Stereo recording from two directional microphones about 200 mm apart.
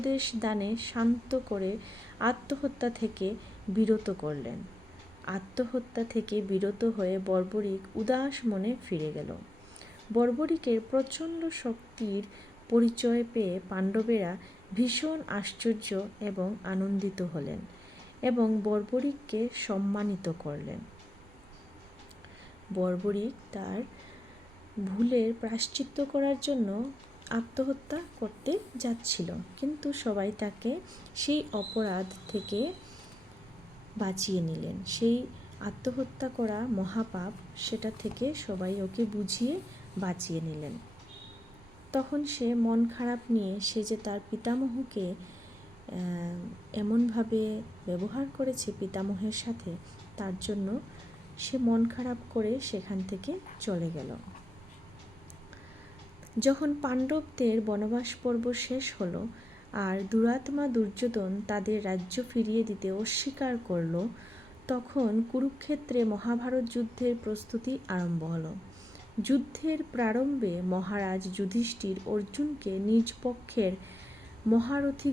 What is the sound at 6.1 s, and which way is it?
Speech, 20° right (ahead or behind).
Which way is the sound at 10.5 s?
20° right (ahead or behind).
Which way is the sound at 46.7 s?
15° right (ahead or behind).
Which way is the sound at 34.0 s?
15° right (ahead or behind).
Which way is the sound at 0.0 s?
20° right (ahead or behind).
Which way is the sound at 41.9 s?
10° right (ahead or behind).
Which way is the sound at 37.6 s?
15° right (ahead or behind).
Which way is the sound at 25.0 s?
20° right (ahead or behind).